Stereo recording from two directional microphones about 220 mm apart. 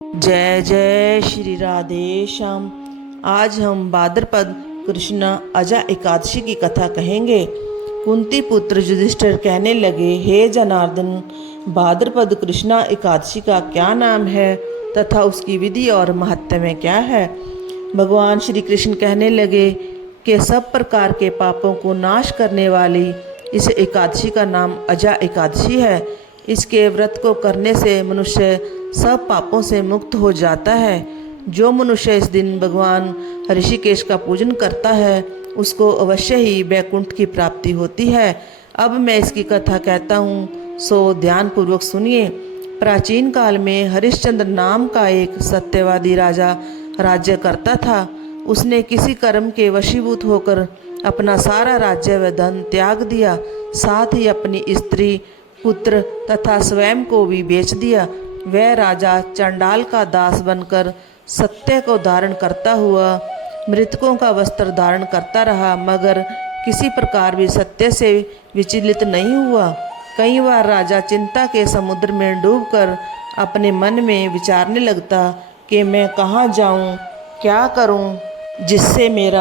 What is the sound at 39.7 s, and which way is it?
A woman's voice, 40° right (ahead or behind).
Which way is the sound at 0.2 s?
50° right (ahead or behind).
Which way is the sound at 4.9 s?
30° right (ahead or behind).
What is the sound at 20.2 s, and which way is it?
Speech, 40° right (ahead or behind).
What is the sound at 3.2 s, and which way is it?
A man's voice, 40° right (ahead or behind).